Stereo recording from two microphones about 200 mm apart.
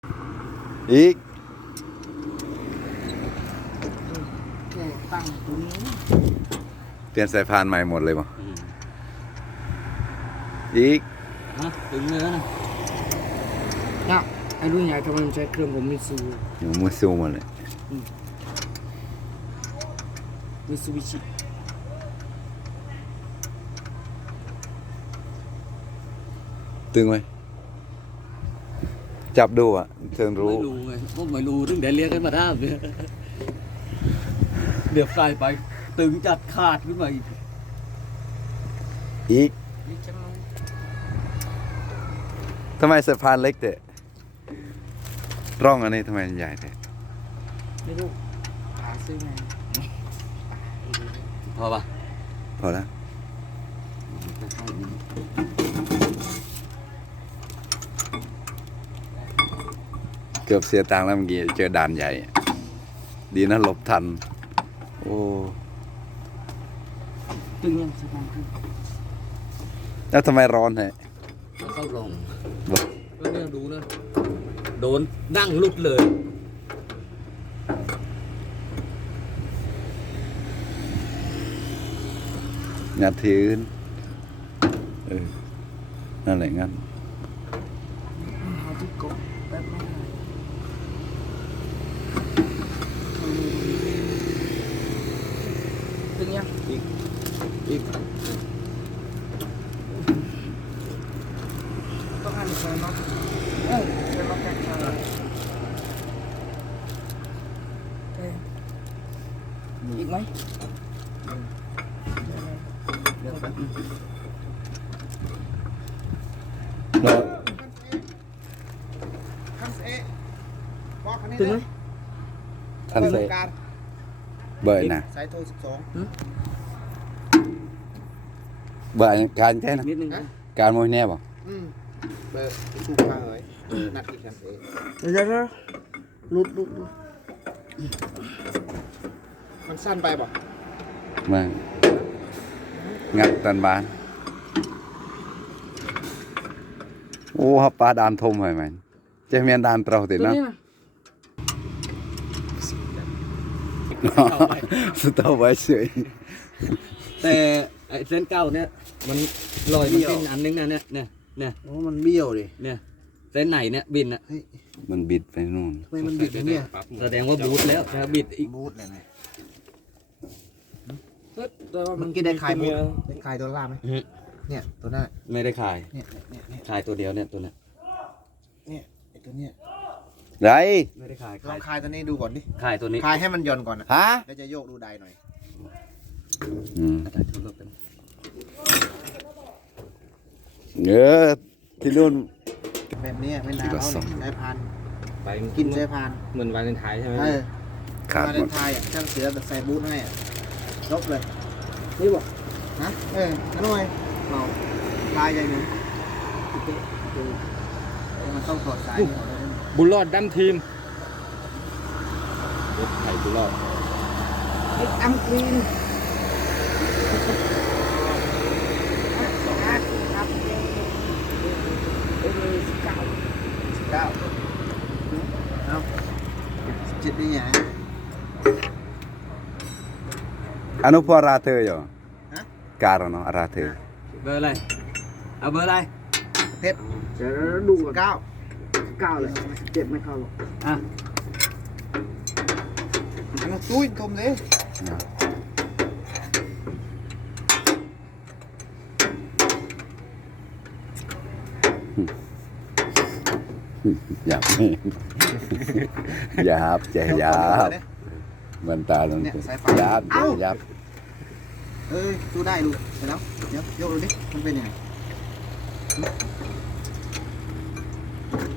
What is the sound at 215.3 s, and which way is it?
Owl, 40° left (ahead or behind).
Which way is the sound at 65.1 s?
25° right (ahead or behind).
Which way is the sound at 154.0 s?
5° left (ahead or behind).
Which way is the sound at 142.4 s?
55° left (ahead or behind).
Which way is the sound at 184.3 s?
10° left (ahead or behind).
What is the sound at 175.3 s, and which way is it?
Speech, 35° right (ahead or behind).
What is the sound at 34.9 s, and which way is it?
Speech, 45° left (ahead or behind).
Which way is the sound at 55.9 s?
30° right (ahead or behind).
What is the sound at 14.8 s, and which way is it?
Speech, 40° right (ahead or behind).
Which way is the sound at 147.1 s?
5° right (ahead or behind).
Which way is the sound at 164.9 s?
55° left (ahead or behind).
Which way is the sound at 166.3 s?
45° right (ahead or behind).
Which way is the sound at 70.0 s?
10° left (ahead or behind).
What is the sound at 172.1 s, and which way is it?
Speech, 5° right (ahead or behind).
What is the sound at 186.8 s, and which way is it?
Speech, 10° left (ahead or behind).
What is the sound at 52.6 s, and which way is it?
Speech, 15° right (ahead or behind).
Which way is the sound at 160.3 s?
40° right (ahead or behind).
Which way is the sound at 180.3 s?
5° right (ahead or behind).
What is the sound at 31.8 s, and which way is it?
Speech, 40° left (ahead or behind).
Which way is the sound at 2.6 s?
40° left (ahead or behind).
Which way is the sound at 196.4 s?
40° right (ahead or behind).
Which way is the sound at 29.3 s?
10° left (ahead or behind).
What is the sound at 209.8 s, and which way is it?
Speech, 45° right (ahead or behind).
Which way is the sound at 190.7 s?
25° left (ahead or behind).